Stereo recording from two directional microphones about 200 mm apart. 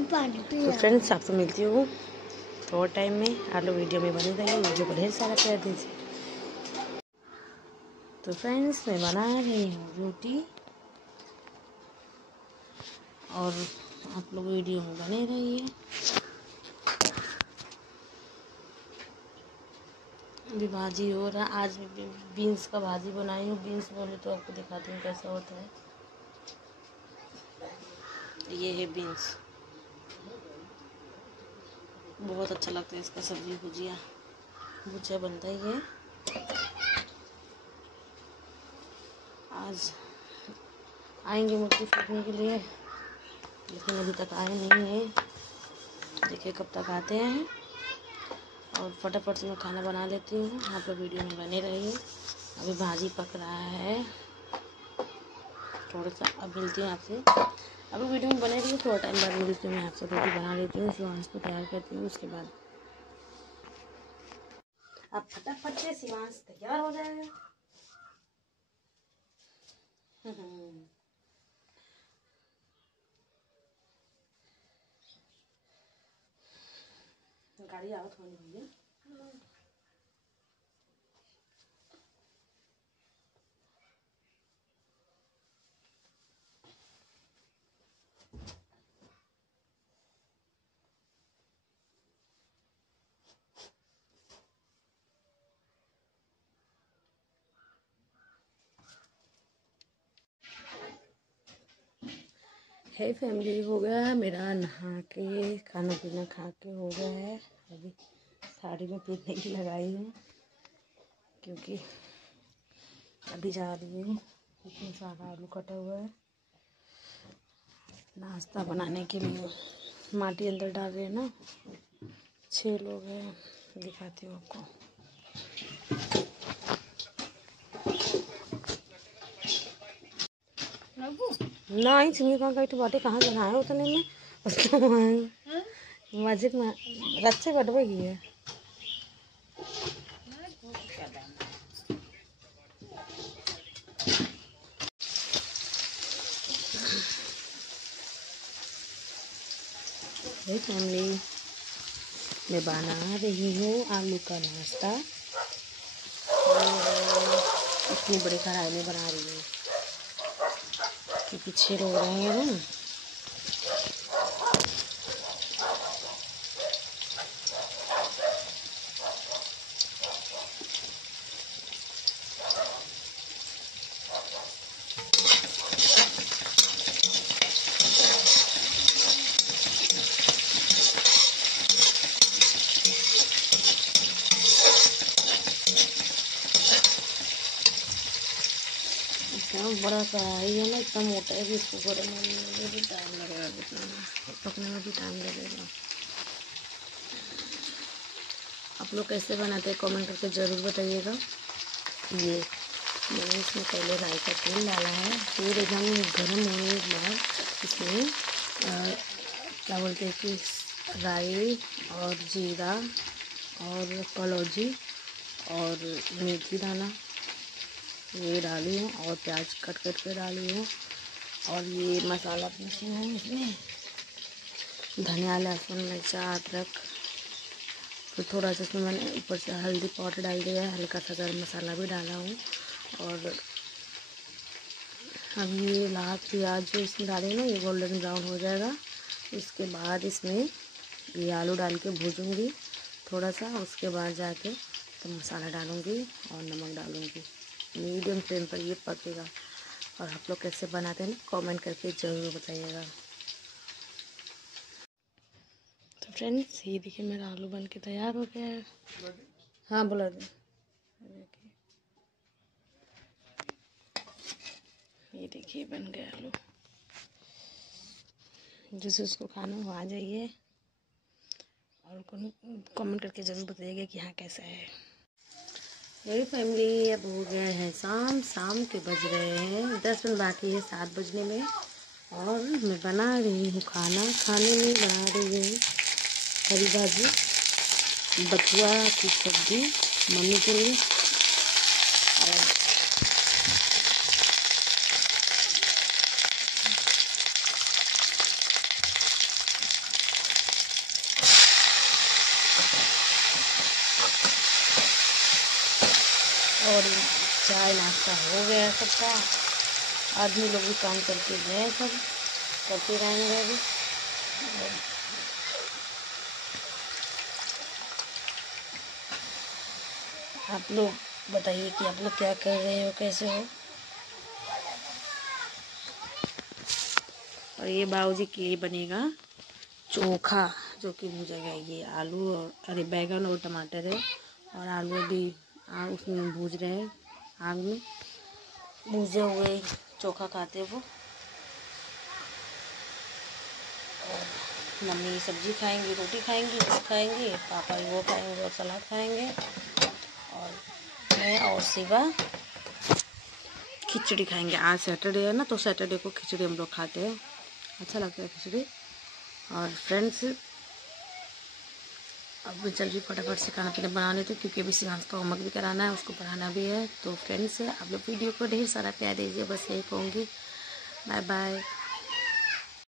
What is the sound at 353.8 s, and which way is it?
A child's voice, 25° right (ahead or behind).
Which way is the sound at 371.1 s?
15° right (ahead or behind).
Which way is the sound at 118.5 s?
Centre (ahead or behind).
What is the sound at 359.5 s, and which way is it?
Speech, 15° right (ahead or behind).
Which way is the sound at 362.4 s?
15° right (ahead or behind).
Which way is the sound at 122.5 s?
20° right (ahead or behind).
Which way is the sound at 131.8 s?
35° right (ahead or behind).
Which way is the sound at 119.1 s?
15° right (ahead or behind).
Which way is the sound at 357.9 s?
25° right (ahead or behind).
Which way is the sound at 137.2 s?
30° right (ahead or behind).